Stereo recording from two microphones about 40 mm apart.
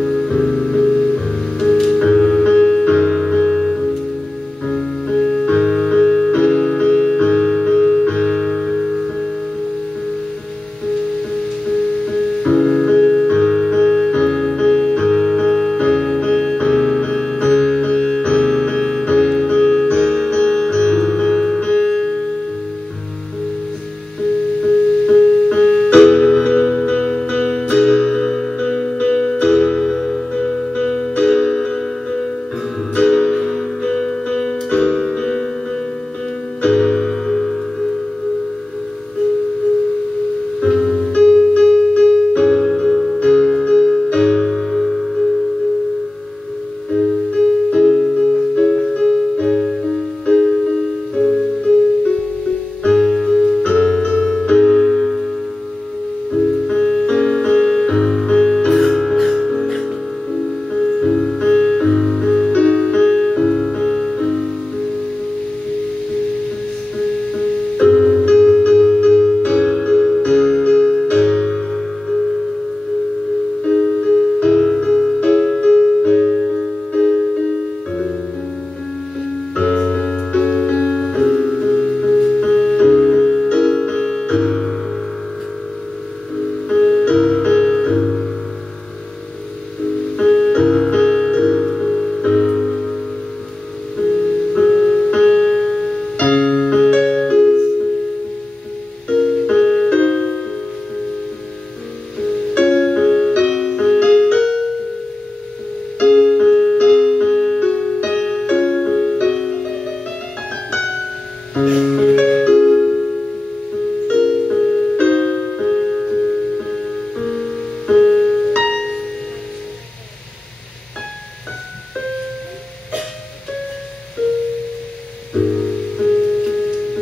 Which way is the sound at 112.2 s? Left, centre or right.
Centre.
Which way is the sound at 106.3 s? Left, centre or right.
Centre.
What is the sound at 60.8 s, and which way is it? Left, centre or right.
Music, centre.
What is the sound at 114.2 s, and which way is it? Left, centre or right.
Music, centre.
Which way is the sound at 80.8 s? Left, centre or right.
Centre.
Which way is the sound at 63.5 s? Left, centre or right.
Centre.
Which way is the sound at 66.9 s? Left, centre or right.
Centre.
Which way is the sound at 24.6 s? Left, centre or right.
Centre.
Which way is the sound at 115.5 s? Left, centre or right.
Centre.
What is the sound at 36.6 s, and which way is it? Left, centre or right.
Music, left.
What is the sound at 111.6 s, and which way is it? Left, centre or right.
Music, centre.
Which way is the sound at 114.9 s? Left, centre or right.
Left.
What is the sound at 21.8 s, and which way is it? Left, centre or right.
Music, centre.